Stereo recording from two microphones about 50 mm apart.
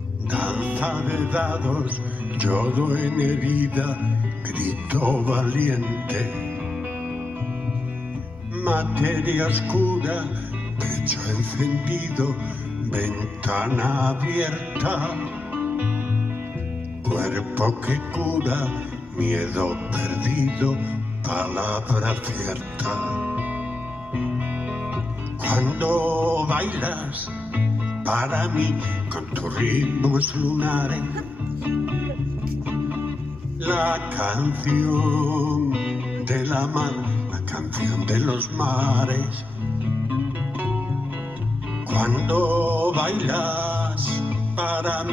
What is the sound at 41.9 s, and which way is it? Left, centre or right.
Music, right.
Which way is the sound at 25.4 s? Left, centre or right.
Right.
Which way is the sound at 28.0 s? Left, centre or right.
Right.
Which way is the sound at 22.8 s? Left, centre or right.
Right.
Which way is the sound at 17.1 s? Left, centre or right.
Right.